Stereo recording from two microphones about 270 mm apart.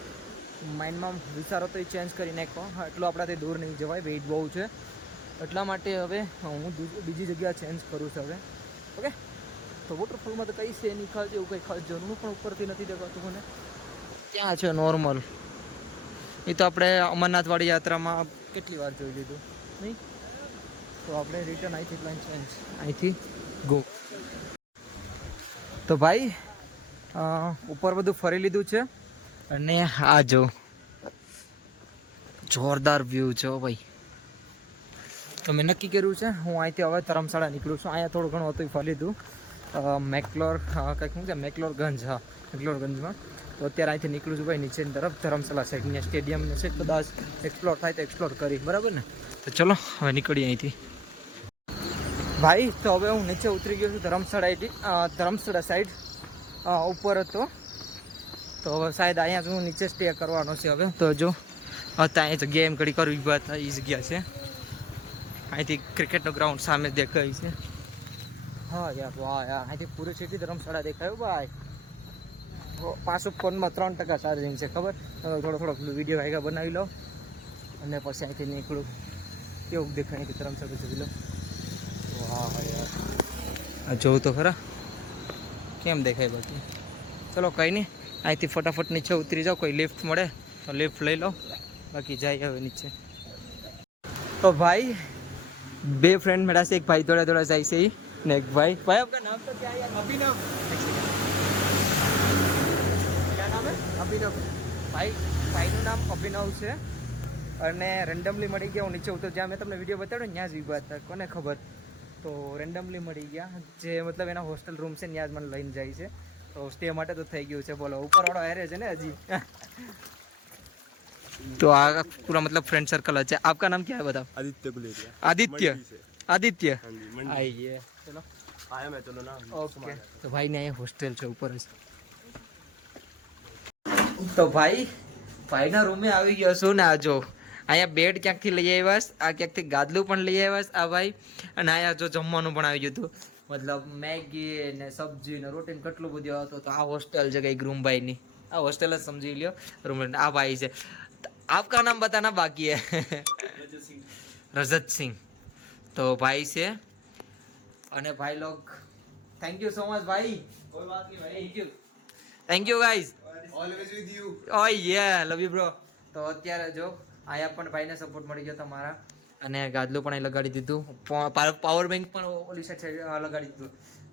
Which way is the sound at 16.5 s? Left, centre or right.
Centre.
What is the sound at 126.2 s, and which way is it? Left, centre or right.
Speech, left.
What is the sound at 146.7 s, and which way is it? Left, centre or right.
A man's voice, right.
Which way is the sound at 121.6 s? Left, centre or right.
Left.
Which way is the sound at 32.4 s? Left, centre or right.
Centre.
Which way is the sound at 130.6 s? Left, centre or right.
Centre.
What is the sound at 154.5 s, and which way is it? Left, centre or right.
Speech, centre.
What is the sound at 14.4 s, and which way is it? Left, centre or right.
Speech, centre.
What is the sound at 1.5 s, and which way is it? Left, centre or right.
Speech, centre.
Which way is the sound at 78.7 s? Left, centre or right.
Centre.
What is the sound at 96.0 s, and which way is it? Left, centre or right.
Speech, centre.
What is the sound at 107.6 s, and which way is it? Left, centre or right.
Speech, centre.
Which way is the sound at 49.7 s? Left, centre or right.
Centre.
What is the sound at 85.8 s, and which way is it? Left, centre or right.
Speech, centre.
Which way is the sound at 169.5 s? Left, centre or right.
Centre.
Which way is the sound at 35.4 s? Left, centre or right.
Centre.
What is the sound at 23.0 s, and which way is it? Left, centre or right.
Speech, centre.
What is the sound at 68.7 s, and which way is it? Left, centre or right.
Speech, centre.